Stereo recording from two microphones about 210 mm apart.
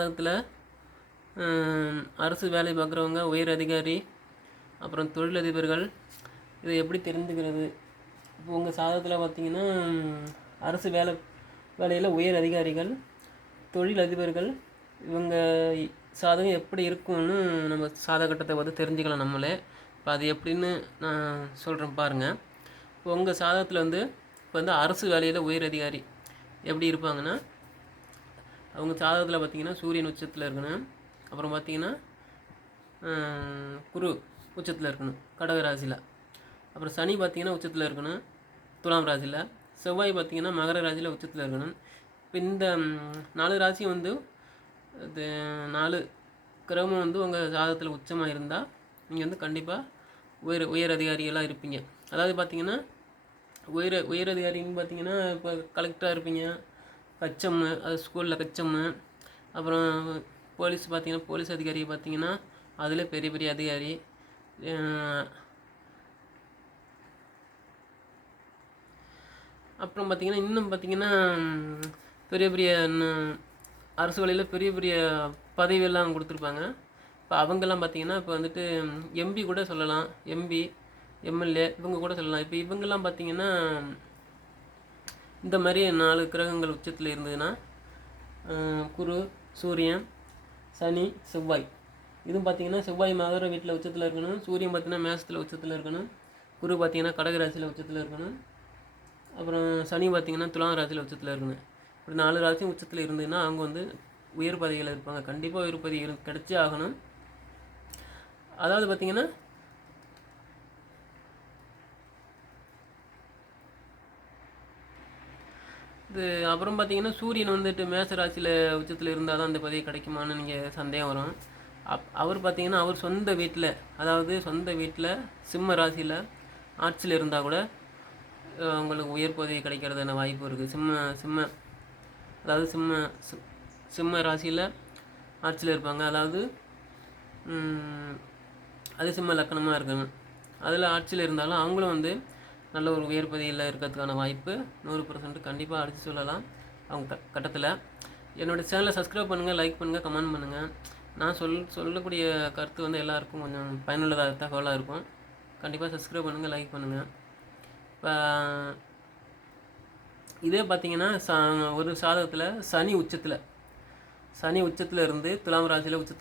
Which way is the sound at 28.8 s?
10° right (ahead or behind).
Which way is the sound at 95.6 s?
20° right (ahead or behind).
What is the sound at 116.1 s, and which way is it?
Speech, 5° right (ahead or behind).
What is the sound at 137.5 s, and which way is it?
Speech, 10° right (ahead or behind).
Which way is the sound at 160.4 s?
10° right (ahead or behind).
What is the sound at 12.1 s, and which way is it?
Speech, 10° right (ahead or behind).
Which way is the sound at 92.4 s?
20° right (ahead or behind).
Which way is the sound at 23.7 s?
5° right (ahead or behind).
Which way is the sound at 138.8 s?
10° right (ahead or behind).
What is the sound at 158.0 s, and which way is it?
Speech, 10° right (ahead or behind).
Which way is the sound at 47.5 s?
5° right (ahead or behind).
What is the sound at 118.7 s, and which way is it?
Speech, 10° right (ahead or behind).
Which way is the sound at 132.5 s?
10° right (ahead or behind).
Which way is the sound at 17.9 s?
10° left (ahead or behind).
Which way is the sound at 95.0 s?
5° right (ahead or behind).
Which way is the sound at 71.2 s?
5° right (ahead or behind).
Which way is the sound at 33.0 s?
5° right (ahead or behind).